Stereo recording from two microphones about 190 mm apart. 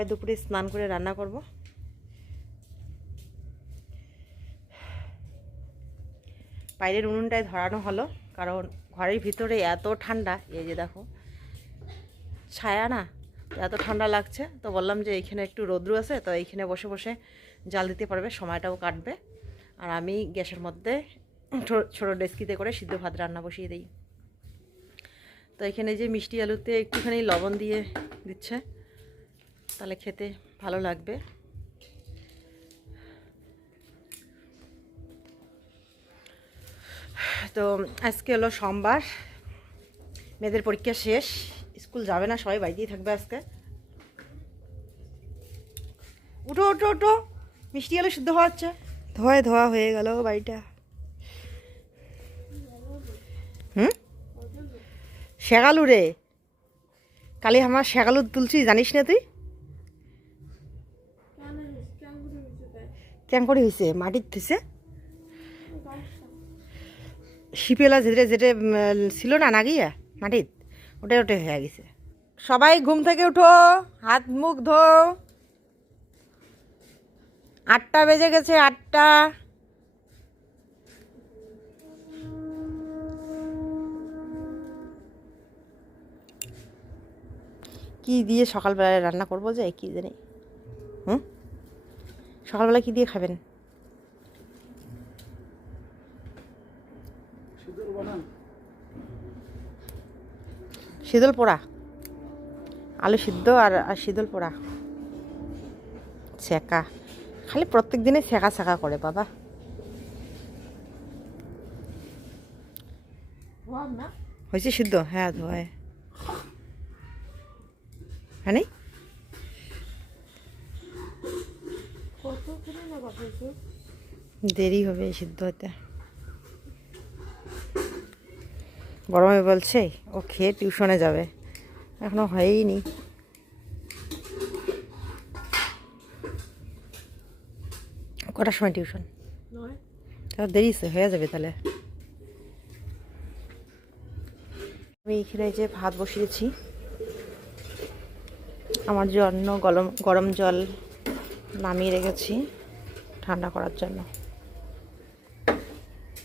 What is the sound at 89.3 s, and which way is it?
A woman's voice, 5° left (ahead or behind).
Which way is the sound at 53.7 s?
Centre (ahead or behind).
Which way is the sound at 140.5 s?
25° left (ahead or behind).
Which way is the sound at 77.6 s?
10° left (ahead or behind).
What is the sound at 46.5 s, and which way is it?
Speech, centre (ahead or behind).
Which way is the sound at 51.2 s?
5° left (ahead or behind).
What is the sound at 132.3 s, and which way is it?
Speech, 15° left (ahead or behind).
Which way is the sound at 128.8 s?
5° right (ahead or behind).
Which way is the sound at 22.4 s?
5° right (ahead or behind).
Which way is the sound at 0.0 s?
5° left (ahead or behind).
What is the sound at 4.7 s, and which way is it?
Gasp, 5° left (ahead or behind).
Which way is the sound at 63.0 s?
15° left (ahead or behind).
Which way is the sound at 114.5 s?
5° left (ahead or behind).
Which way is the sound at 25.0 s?
5° right (ahead or behind).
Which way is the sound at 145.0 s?
5° left (ahead or behind).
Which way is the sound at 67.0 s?
Centre (ahead or behind).